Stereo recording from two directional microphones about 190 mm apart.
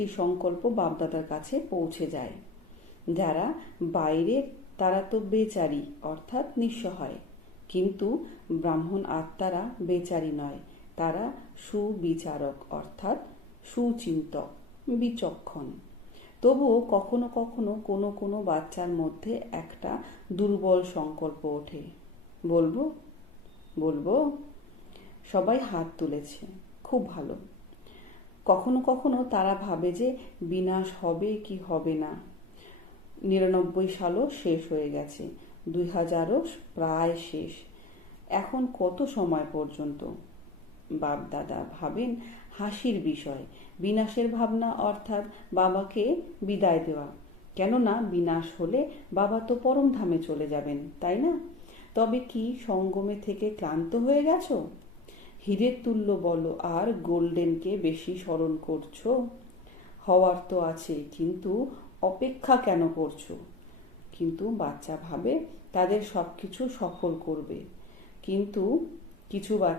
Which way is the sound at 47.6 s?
40° left (ahead or behind).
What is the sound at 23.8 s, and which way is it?
Speech, 45° left (ahead or behind).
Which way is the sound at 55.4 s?
40° left (ahead or behind).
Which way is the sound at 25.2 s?
45° left (ahead or behind).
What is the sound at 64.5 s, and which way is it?
Speech, 40° left (ahead or behind).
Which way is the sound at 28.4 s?
45° left (ahead or behind).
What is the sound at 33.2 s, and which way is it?
Speech, 45° left (ahead or behind).